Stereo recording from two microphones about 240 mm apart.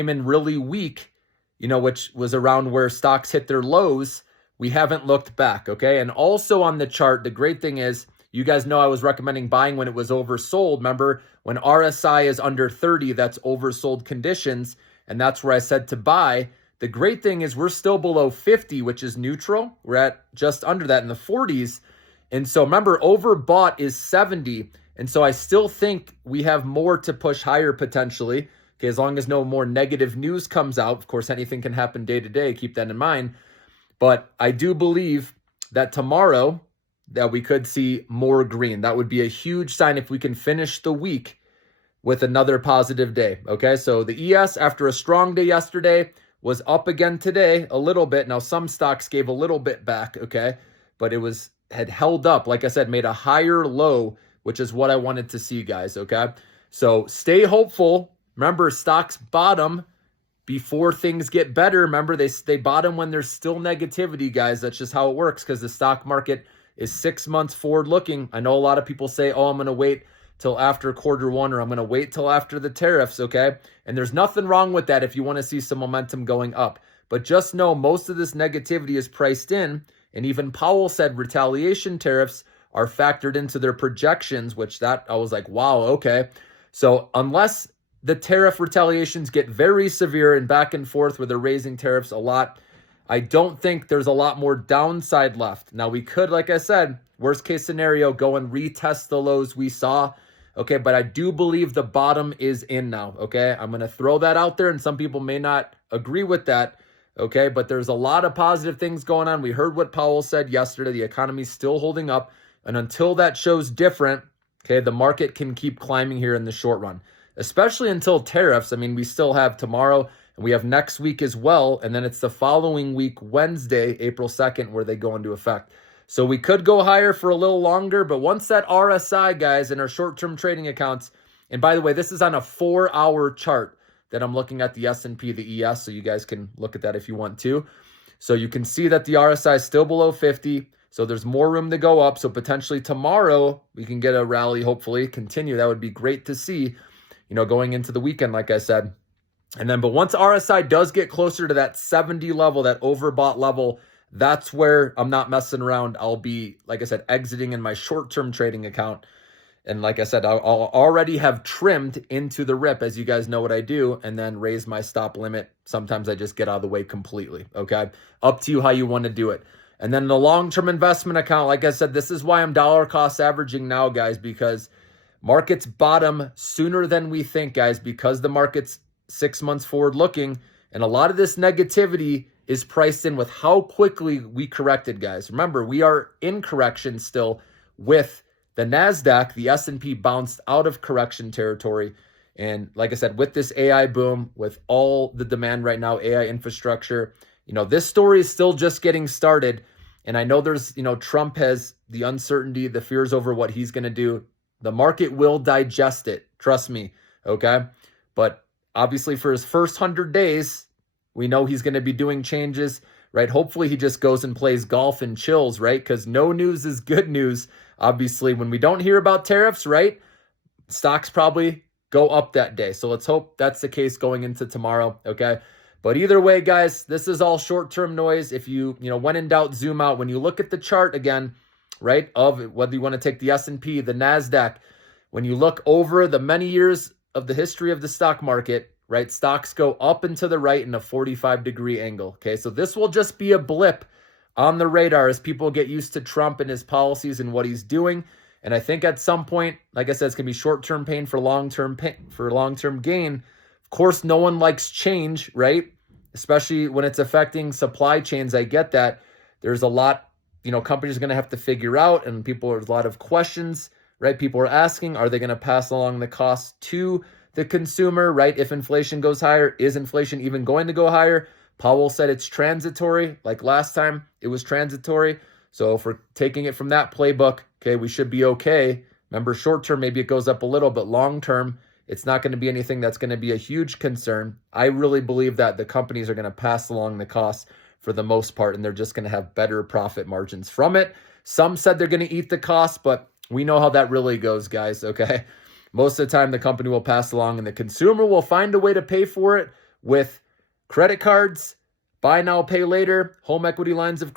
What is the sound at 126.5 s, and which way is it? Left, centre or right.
Speech, centre.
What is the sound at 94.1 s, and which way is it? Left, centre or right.
Speech, left.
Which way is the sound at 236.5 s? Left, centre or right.
Left.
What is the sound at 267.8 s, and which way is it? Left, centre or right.
Speech, centre.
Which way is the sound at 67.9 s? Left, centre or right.
Left.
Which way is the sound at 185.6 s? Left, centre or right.
Left.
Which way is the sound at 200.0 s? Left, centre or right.
Left.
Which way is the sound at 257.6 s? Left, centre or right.
Left.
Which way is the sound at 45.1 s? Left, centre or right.
Left.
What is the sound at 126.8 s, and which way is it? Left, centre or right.
Speech, left.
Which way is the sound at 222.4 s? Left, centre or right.
Left.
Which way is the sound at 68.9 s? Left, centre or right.
Centre.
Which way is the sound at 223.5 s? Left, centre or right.
Centre.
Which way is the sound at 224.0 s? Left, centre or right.
Left.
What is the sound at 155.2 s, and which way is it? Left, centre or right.
Speech, centre.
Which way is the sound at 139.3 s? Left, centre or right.
Centre.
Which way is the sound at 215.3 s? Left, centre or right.
Left.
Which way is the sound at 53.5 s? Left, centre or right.
Centre.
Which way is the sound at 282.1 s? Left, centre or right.
Left.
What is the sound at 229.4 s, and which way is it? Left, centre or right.
Speech, centre.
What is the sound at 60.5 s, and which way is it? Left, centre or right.
Speech, centre.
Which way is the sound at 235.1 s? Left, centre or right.
Left.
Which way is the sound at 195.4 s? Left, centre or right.
Left.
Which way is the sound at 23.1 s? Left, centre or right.
Centre.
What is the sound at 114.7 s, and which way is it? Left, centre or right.
Speech, left.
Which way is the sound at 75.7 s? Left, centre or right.
Left.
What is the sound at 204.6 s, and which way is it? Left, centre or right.
Speech, left.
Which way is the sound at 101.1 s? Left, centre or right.
Centre.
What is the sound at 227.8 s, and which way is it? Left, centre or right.
Speech, left.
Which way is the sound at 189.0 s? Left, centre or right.
Left.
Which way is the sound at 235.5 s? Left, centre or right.
Centre.